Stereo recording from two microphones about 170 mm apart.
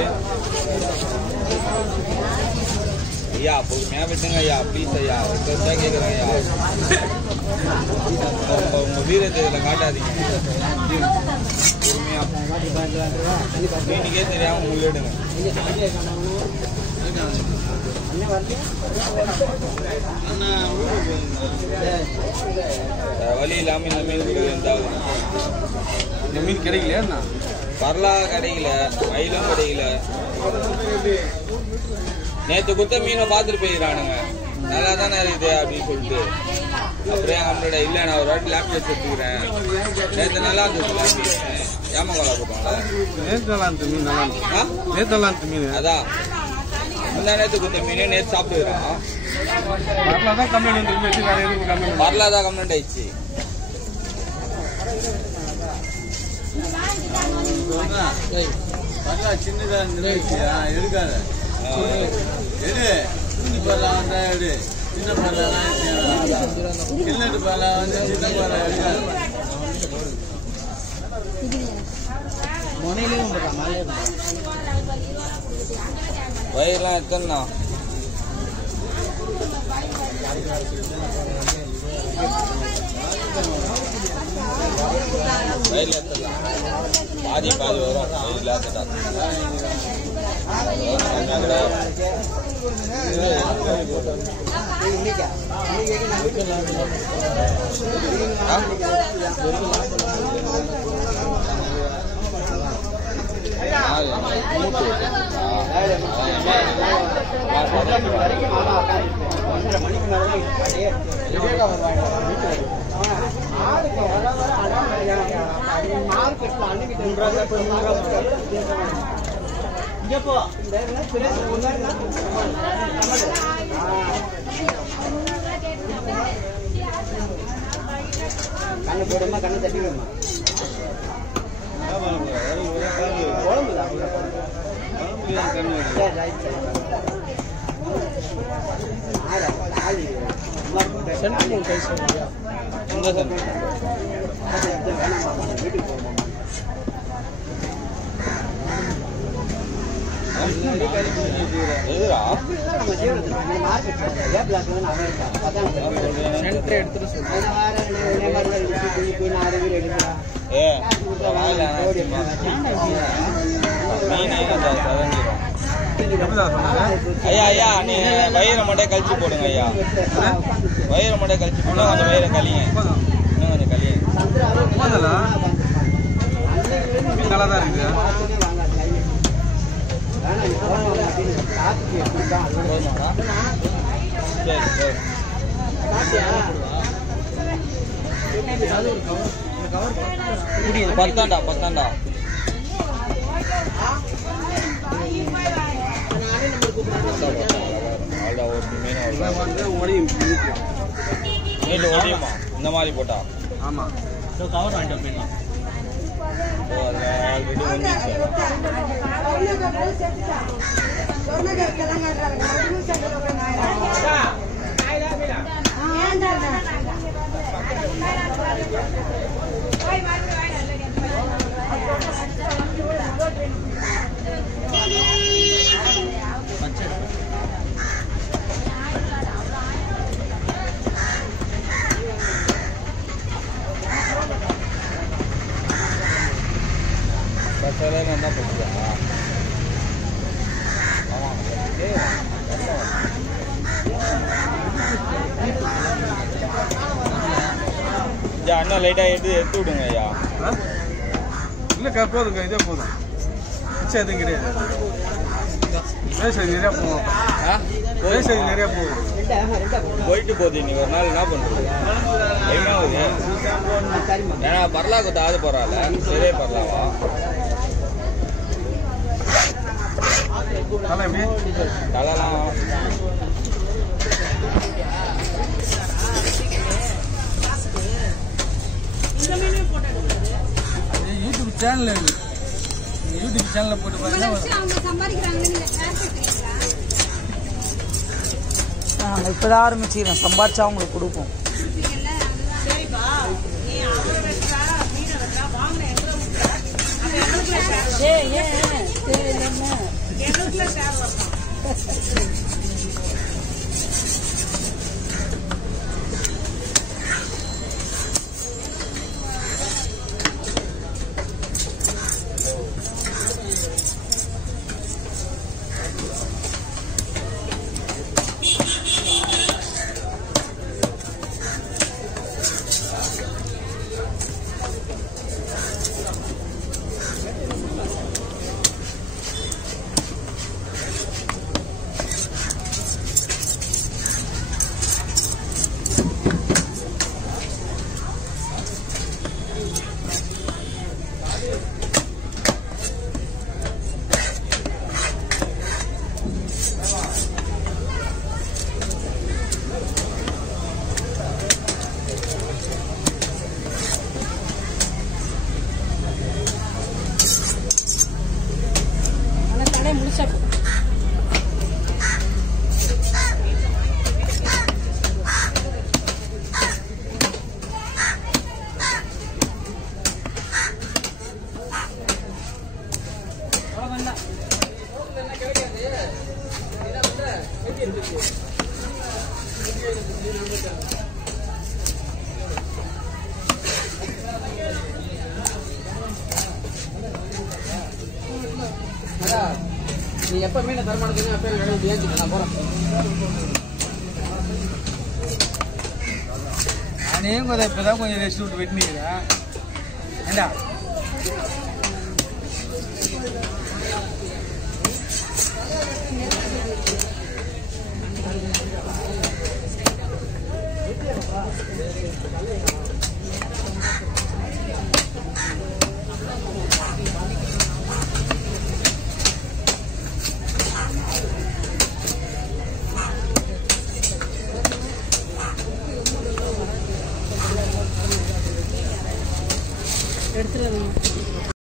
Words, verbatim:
ஐயா பொறுமையா விட்டுங்க ஐயா, ப்ளீஸ் ஐயா, ரெக்வஸ்டா கேட்குறேன் ஐயா. உங்க வீரத்தை இதில் காட்டாதீங்க. பொறுமையா வீட்டுக்கே தெரியாம உங்களுக்கு விடுங்க. வழி இல்லாம இந்த மீன் கொடுக்குறது. இந்த மீன் கிடைக்கலையா? வரலா கிடைக்கல, மயிலும் கிடைக்கல. நேற்று கொடுத்த மீனை பார்த்துட்டு போயிடறானுங்க, நல்லா தானே இருக்குது அப்படின்னு சொல்லிட்டு. அப்புறம் அவங்களோட இல்லை நான் ஒரு வாட்டி லேப் டெஸ்ட் எடுத்துக்கிறேன். நேற்று நல்லா இருந்துச்சு. ஏமாங்கோலா போட்டாங்களா? நேற்று நல்லா இருந்துச்சு மீன். நல்லா இருந்துச்சு. நேற்று நல்லா இருந்துச்சு மீன். அதான் இந்த நேற்று கொடுத்த மீனே நேற்று சாப்பிட்டுக்கிறான். வரலாதான் கம்ப்ளைண்ட் வந்து வரலாதான் கம்ப்ளைண்ட் ஆயிடுச்சு. வரலா சின்னதா எடுக்காத எடு. குஞ்சு பரலா வந்தா எடு, சின்ன பரலாம் கில்லட்டு பரலா வந்து சின்ன பரலா எடுக்காது. வயிறுலாம் எத்தனா வயிறுல எத்தலாம் பாதி பாதி வரும். வயிறுல எத்தட்டா கண்ணு போடுமா, கண்ணு தட்டிடுமா. ஐயா ஐயா நீ வயிறை மட்டும் கழிச்சு போடுங்க ஐயா. வயிறை மட்டும் கழிச்சு போடுங்க. கொஞ்சம் வயிறை கழிங்க, இன்னும் கொஞ்சம் கழிங்க. நல்லா தான் இருக்கு. சரி சரி பத்தாண்டா பத்தாண்டா இந்த மாதிரி போட்டா. ஆமா கவர் வாங்கிட்டு போயிடலாம். பச்சையில என்ன பச்சையா ஐயா அண்ணா லைட்டாக எடுத்து எடுத்து விடுங்க ஐயா. இல்லைக்கா போதுங்க, இதே போதும். மிச்சம் எதுவும் கிடையாது. விவசாயம் நிறையா போகும். ஆ விவசாயம் நிறையா போகும். போயிட்டு போகுது. இன்னைக்கு ஒரு நாள் என்ன பண்ணுறது? என்ன ஆகுது? ஏன்னா பரலாக்கு தாவது போகிறால சரியே பரலாவா தலைலாம் யூடியூப் சேனல் இருக்கு. யூடியூப் சேனல்ல போட்டு பாருங்க. நாங்கள் இப்போதான் ஆரம்பிச்சுக்கிறேன். சம்பாதிச்சா அவங்களுக்கு கொடுப்போம். நீ எப்ப மீனை தரமானதுன்னு அப்ப ஏஞ்சிக்க நான் போறேன். நானே கொஞ்சம் இப்பதான் கொஞ்சம் ரெஸ்ட் விட்டு வெட்டினீங்க. ஏண்டா எடுத்துட்டு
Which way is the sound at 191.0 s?
45° left (ahead or behind).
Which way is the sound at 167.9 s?
40° left (ahead or behind).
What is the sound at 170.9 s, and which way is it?
Speech, 40° left (ahead or behind).